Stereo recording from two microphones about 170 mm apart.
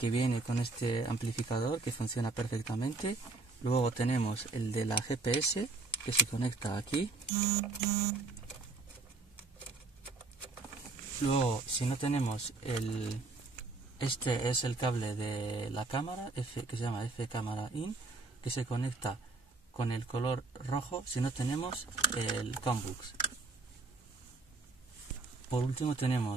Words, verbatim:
que viene con este amplificador que funciona perfectamente. Luego tenemos el de la G P S que se conecta aquí. Luego, si no tenemos el... Este es el cable de la cámara, F, que se llama F cámara in, que se conecta con el color rojo si no tenemos el COMBUX. Por último tenemos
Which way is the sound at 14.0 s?
25° left (ahead or behind).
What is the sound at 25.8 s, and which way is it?
Speech, 35° left (ahead or behind).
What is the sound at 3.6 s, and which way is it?
Speech, 35° left (ahead or behind).